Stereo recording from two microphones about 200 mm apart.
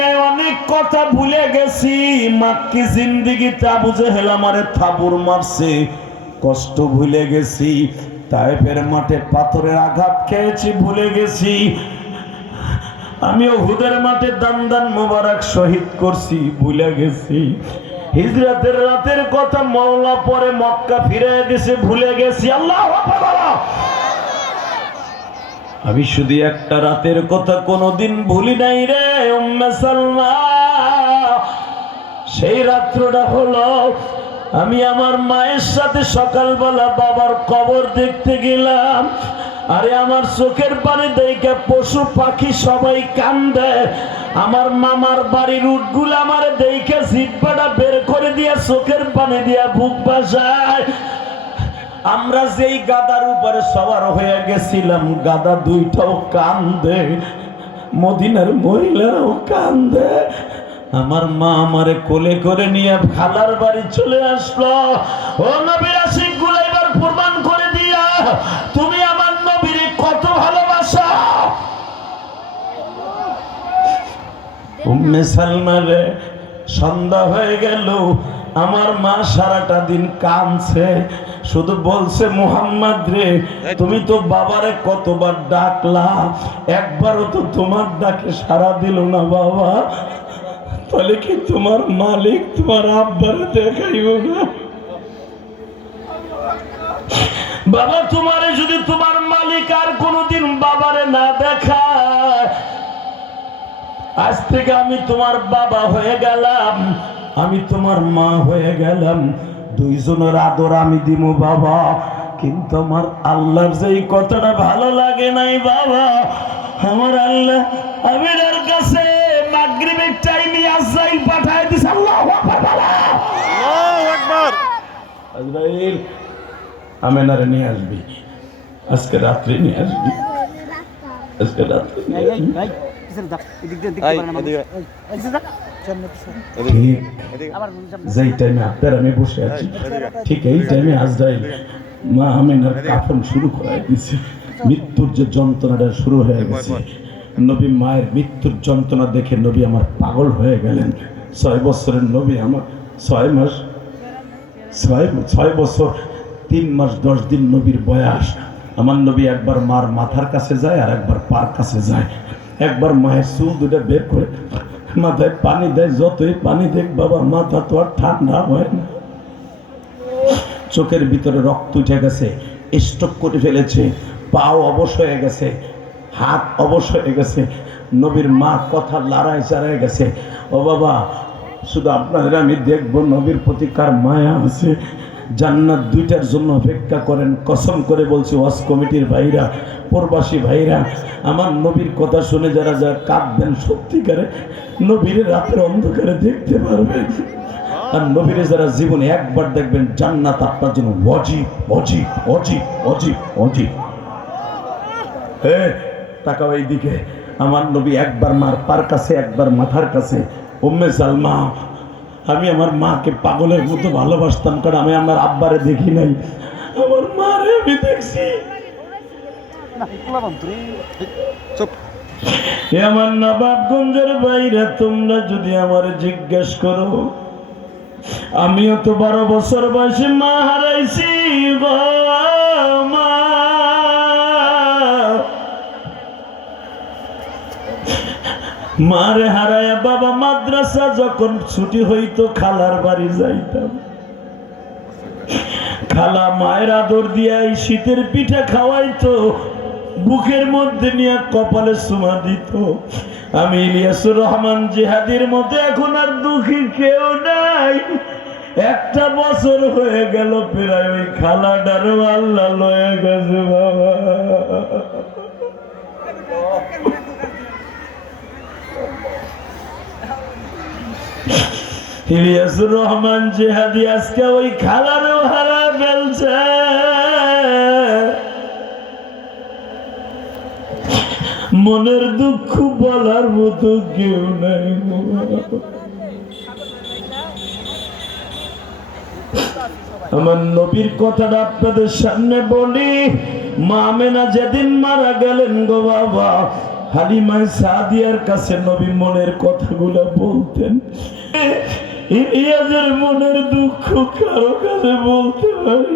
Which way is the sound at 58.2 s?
25° right (ahead or behind).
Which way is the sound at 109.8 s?
20° right (ahead or behind).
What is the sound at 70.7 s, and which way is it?
Battle cry, 25° right (ahead or behind).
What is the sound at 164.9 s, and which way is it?
Speech, 30° right (ahead or behind).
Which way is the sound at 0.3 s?
50° left (ahead or behind).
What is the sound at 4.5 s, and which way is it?
Speech, 90° left.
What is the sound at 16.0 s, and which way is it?
A man's voice, 25° right (ahead or behind).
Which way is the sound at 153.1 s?
35° right (ahead or behind).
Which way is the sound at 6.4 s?
30° left (ahead or behind).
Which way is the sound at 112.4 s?
15° left (ahead or behind).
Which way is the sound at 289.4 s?
25° right (ahead or behind).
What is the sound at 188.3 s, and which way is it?
A man's voice, 25° right (ahead or behind).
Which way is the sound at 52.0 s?
30° right (ahead or behind).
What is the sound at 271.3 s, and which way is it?
Basketball bounce, 30° right (ahead or behind).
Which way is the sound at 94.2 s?
30° right (ahead or behind).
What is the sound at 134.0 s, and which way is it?
Speech, 15° left (ahead or behind).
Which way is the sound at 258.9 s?
25° left (ahead or behind).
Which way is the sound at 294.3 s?
20° right (ahead or behind).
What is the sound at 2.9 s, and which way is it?
A man's voice, 30° left (ahead or behind).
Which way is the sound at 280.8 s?
25° right (ahead or behind).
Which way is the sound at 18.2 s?
35° right (ahead or behind).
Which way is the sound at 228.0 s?
30° right (ahead or behind).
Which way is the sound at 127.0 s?
20° right (ahead or behind).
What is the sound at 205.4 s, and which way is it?
A man's voice, 20° left (ahead or behind).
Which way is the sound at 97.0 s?
30° right (ahead or behind).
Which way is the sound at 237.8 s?
30° right (ahead or behind).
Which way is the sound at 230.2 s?
30° right (ahead or behind).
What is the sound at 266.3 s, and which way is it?
Speech, 40° left (ahead or behind).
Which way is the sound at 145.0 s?
25° right (ahead or behind).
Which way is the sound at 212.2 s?
30° right (ahead or behind).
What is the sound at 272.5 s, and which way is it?
Speech, 30° right (ahead or behind).